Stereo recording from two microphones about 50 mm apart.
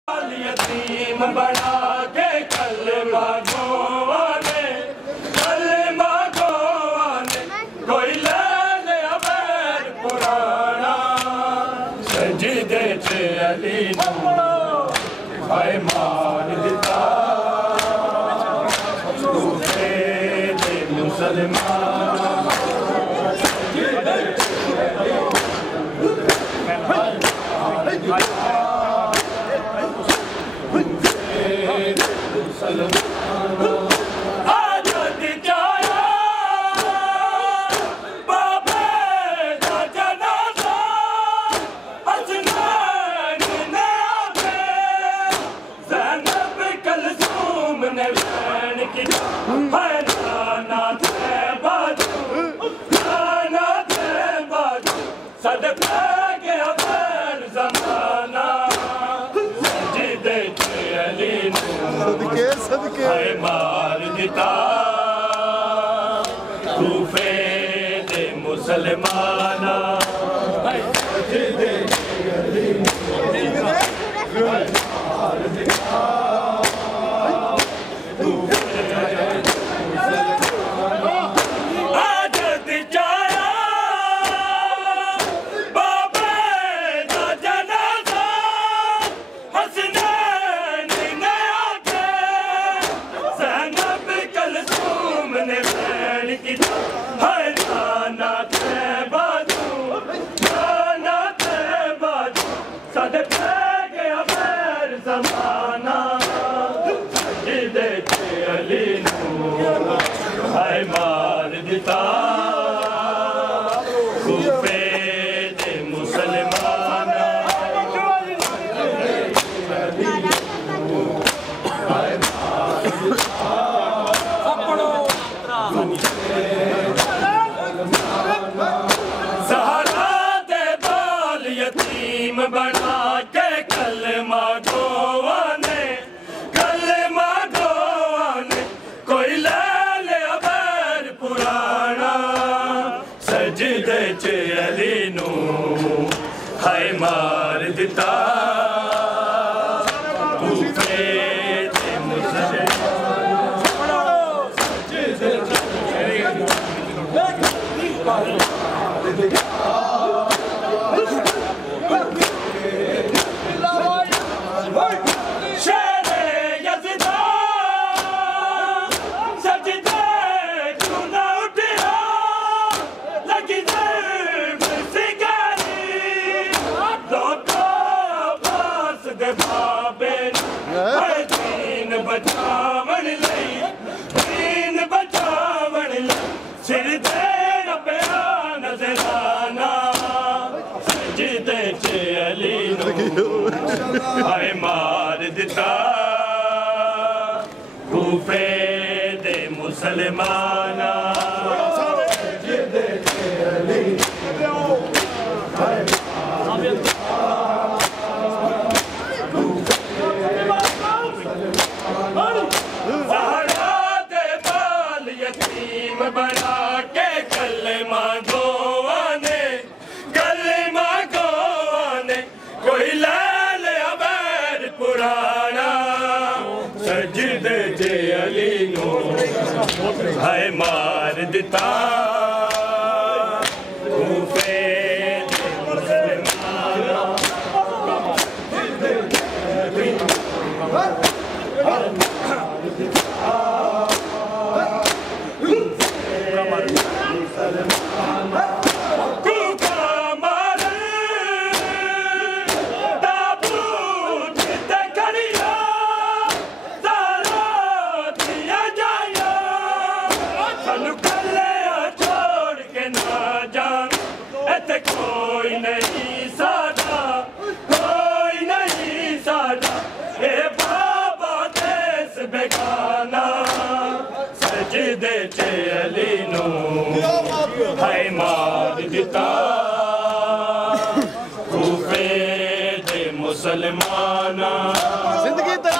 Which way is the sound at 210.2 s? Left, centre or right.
Centre.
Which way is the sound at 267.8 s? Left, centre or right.
Centre.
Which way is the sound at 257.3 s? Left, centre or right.
Right.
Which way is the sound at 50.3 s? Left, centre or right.
Right.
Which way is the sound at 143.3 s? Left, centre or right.
Centre.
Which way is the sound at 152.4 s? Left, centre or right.
Centre.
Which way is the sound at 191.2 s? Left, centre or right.
Centre.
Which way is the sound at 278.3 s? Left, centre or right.
Centre.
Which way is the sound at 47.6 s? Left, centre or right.
Centre.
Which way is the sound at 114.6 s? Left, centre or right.
Centre.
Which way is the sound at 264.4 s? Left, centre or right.
Right.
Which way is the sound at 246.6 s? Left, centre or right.
Centre.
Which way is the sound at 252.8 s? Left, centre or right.
Right.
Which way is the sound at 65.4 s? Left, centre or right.
Centre.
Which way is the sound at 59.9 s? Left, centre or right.
Centre.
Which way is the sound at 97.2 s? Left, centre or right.
Right.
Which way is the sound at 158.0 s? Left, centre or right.
Centre.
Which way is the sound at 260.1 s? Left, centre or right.
Centre.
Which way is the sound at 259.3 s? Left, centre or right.
Right.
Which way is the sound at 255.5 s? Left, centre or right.
Right.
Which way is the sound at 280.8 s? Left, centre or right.
Centre.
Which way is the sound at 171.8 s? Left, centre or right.
Centre.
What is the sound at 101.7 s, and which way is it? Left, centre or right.
Chant, right.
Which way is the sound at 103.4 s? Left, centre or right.
Right.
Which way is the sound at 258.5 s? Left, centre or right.
Right.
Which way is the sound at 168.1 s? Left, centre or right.
Centre.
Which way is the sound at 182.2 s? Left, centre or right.
Centre.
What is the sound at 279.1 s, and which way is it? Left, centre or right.
Chant, centre.